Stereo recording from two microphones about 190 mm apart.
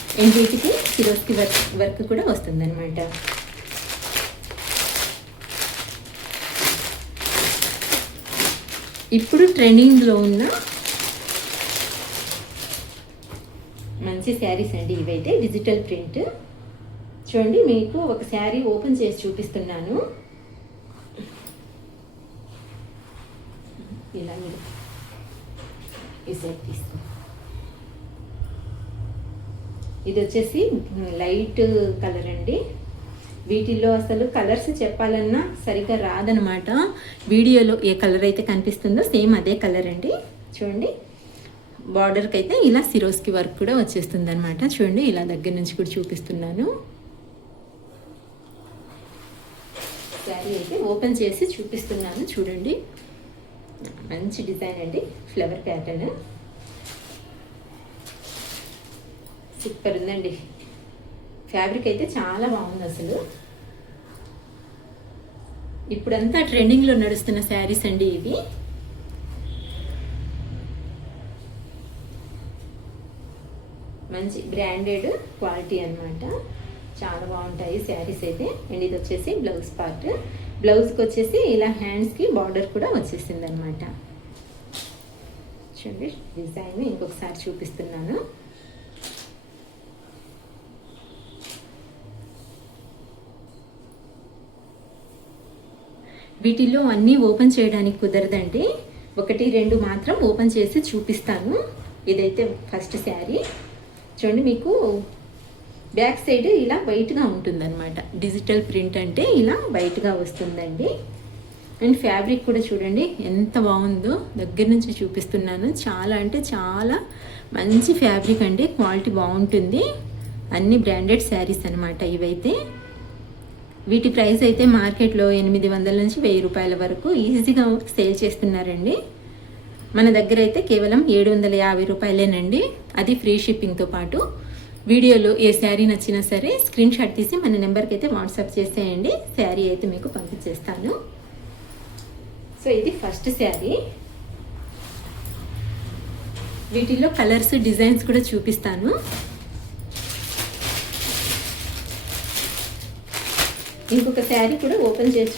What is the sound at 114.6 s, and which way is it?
A woman's voice, 55° right (ahead or behind).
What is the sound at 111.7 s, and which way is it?
A woman's voice, 55° right (ahead or behind).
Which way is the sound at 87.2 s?
55° right (ahead or behind).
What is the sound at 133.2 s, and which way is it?
A woman's voice, 60° right (ahead or behind).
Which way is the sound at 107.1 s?
60° right (ahead or behind).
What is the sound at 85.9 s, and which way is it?
Speech, 60° right (ahead or behind).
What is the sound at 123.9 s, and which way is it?
A woman's voice, 70° right (ahead or behind).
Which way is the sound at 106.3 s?
50° right (ahead or behind).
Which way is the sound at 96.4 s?
65° right (ahead or behind).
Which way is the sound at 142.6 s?
50° right (ahead or behind).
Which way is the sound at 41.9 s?
60° right (ahead or behind).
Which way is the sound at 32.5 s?
45° right (ahead or behind).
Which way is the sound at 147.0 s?
65° right (ahead or behind).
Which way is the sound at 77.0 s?
55° right (ahead or behind).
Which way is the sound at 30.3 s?
45° right (ahead or behind).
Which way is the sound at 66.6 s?
70° right (ahead or behind).